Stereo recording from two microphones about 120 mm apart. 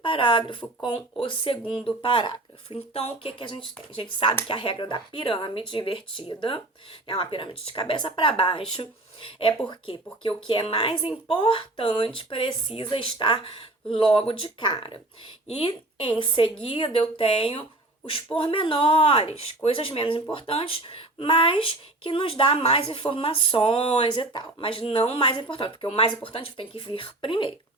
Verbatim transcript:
parágrafo com o segundo parágrafo. Então, o que, que a gente tem? A gente sabe que a regra da pirâmide invertida, é uma pirâmide de cabeça para baixo, é por quê? Porque o que é mais importante precisa estar logo de cara. E, em seguida, eu tenho os pormenores, coisas menos importantes, mas que nos dá mais informações e tal. Mas não mais importante, porque o mais importante tem que vir primeiro.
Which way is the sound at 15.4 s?
65° left (ahead or behind).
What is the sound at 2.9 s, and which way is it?
Speech, 55° left (ahead or behind).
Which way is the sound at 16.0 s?
45° left (ahead or behind).